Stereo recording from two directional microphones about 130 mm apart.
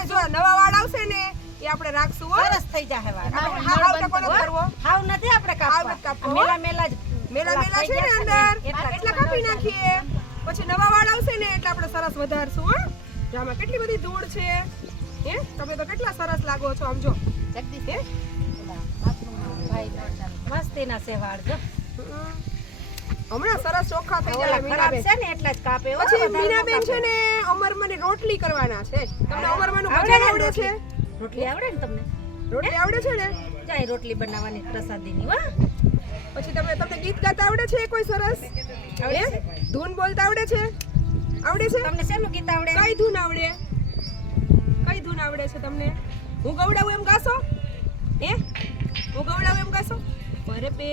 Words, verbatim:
જો નવા વાળ આવશે ને એ આપણે રાખશું સરસ થઈ જાહે વાળ હાવ ટકો ન કરવો હાવ નથી આપણે કાપવા મેલા મેલા જ મેલા મેલા છે ને અંદર એટલા કાપી નાખીએ પછી નવા વાળ આવશે ને એટલે આપણે સરસ વધારશું હો આમાં કેટલી બધી ધૂળ છે હે તમે તો કેટલા સરસ લાગો છો આમ જો જગદીશ હે ભાઈ મસ્તીના છે વાળ જો હમણાં સરસ ચોખ્ખા થઈ જાય મીનાબેન છે ને એટલા જ કાપે પછી મીનાબેન છે ને અમરમાની રોટલી કરવાના છે તમને અમરમાનું ભજન આવડે છે રોટલી આવડે ને તમને રોટલી આવડે છે ને જાય રોટલી બનાવવાની પ્રસાદીની હો પછી તમે તમને ગીત ગાતા આવડે છે કોઈ સરસ આવડે છે ધૂન બોલતા આવડે છે આવડે છે તમને શેનું ગીત આવડે કઈ ધૂન આવડે કઈ ધૂન આવડે છે તમને હું ગવડાવું એમ ગાશો હે હું ગવડાવું એમ ગાશો પર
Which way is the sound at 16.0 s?
25° left (ahead or behind).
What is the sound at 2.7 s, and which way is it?
Speech, 45° left (ahead or behind).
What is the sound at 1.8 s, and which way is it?
Speech, 20° left (ahead or behind).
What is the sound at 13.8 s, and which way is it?
Speech, 35° left (ahead or behind).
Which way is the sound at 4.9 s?
60° left (ahead or behind).